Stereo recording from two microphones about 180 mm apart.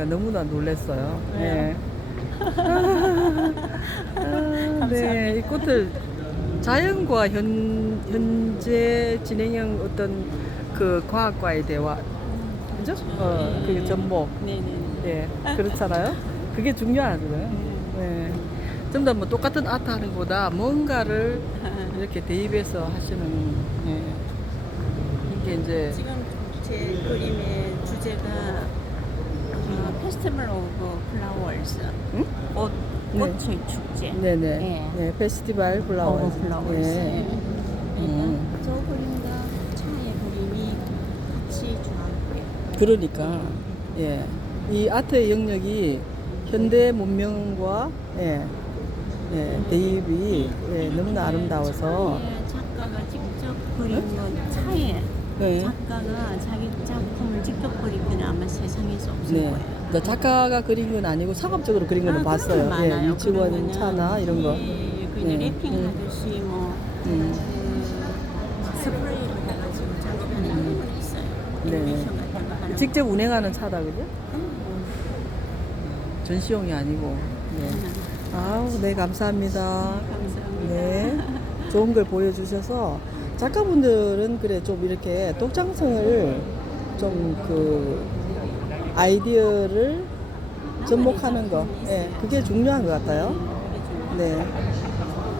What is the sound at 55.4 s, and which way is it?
Speech, 35° right (ahead or behind).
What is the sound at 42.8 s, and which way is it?
Speech, 30° right (ahead or behind).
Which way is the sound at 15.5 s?
10° right (ahead or behind).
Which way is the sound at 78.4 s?
15° right (ahead or behind).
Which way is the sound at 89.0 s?
25° right (ahead or behind).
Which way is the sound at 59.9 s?
30° right (ahead or behind).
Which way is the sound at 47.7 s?
20° right (ahead or behind).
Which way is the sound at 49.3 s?
20° right (ahead or behind).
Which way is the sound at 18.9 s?
5° right (ahead or behind).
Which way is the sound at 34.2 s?
25° right (ahead or behind).